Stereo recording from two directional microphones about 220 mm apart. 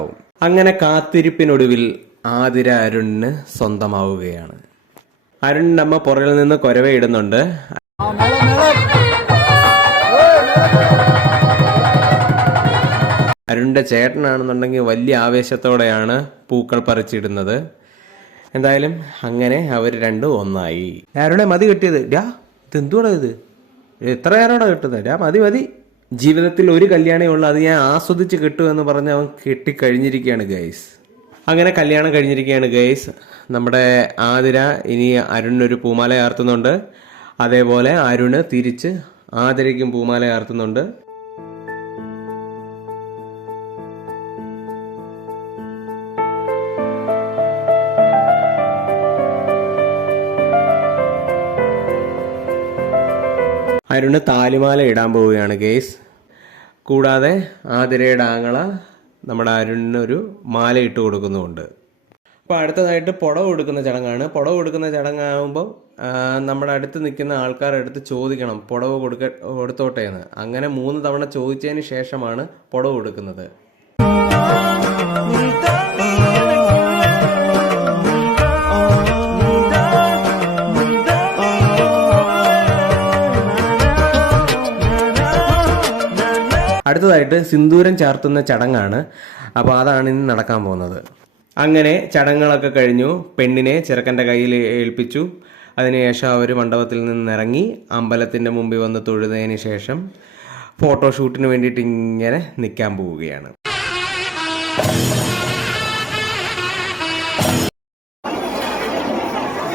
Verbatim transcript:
അങ്ങനെ കാത്തിരിപ്പിനൊടുവിൽ ആതിര അരുണിന് സ്വന്തമാവുകയാണ്. അരുണിന്റെ അമ്മ പുറകിൽ നിന്ന് കൊരവയിടുന്നുണ്ട്. അരുണിന്റെ ചേട്ടനാണെന്നുണ്ടെങ്കിൽ വലിയ ആവേശത്തോടെയാണ് പൂക്കൾ പറിച്ചിടുന്നത്. എന്തായാലും അങ്ങനെ അവർ രണ്ടും ഒന്നായി. അരുണെ മതി കിട്ടിയത് ഡാ, ഇതെന്തുകൂടാ ഇത്, എത്ര നേരമാണ് കിട്ടുന്നത്, ഡാ മതി മതി. ജീവിതത്തിൽ ഒരു കല്യാണമേ ഉള്ളൂ, അത് ഞാൻ ആസ്വദിച്ച് കിട്ടുമെന്ന് പറഞ്ഞ് അവൻ കെട്ടിക്കഴിഞ്ഞിരിക്കുകയാണ് ഗൈസ്. അങ്ങനെ കല്യാണം കഴിഞ്ഞിരിക്കുകയാണ് ഗൈസ്. നമ്മുടെ ആതിര ഇനി അരുണിനൊരു പൂമാല ചാർത്തുന്നുണ്ട്. അതേപോലെ അരുണ് തിരിച്ച് ആതിരയ്ക്കും പൂമാല ചാർത്തുന്നുണ്ട്. അരുണ് താലിമാല ഇടാൻ പോവുകയാണ് ഗേസ്. കൂടാതെ ആതിരയുടെ ആങ്ങള നമ്മുടെ അരുണിനൊരു മാല ഇട്ട് കൊടുക്കുന്നുമുണ്ട്. അപ്പോൾ അടുത്തതായിട്ട് പുടവ കൊടുക്കുന്ന ചടങ്ങാണ്. പുടവ കൊടുക്കുന്ന ചടങ്ങാകുമ്പോൾ നമ്മുടെ അടുത്ത് നിൽക്കുന്ന ആൾക്കാരുടെ അടുത്ത് ചോദിക്കണം പുടവ കൊടുക്ക കൊടുത്തോട്ടെ എന്ന്. അങ്ങനെ മൂന്ന് തവണ ചോദിച്ചതിന് ശേഷമാണ് പുടവ കൊടുക്കുന്നത്. അടുത്തതായിട്ട് സിന്ദൂരം ചാർത്തുന്ന ചടങ്ങാണ്. അപ്പോൾ അതാണ് ഇന്ന് നടക്കാൻ പോകുന്നത്. അങ്ങനെ ചടങ്ങുകളൊക്കെ കഴിഞ്ഞു. പെണ്ണിനെ ചെറുക്കൻ്റെ കയ്യിൽ ഏൽപ്പിച്ചു. അതിനുശേഷം അവർ മണ്ഡപത്തിൽ നിന്നിറങ്ങി അമ്പലത്തിൻ്റെ മുമ്പിൽ വന്ന് തൊഴുതതിന് ശേഷം ഫോട്ടോഷൂട്ടിന് വേണ്ടിയിട്ട് ഇങ്ങനെ നിൽക്കാൻ പോവുകയാണ്.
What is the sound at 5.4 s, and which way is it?
A man's voice, 45° right (ahead or behind).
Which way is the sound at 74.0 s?
Centre (ahead or behind).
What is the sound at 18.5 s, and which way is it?
Speech, 30° right (ahead or behind).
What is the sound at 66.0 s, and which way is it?
Speech, 40° right (ahead or behind).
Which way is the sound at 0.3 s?
45° right (ahead or behind).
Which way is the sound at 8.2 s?
10° left (ahead or behind).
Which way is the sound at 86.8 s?
40° right (ahead or behind).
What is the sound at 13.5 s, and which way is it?
Speech, 40° right (ahead or behind).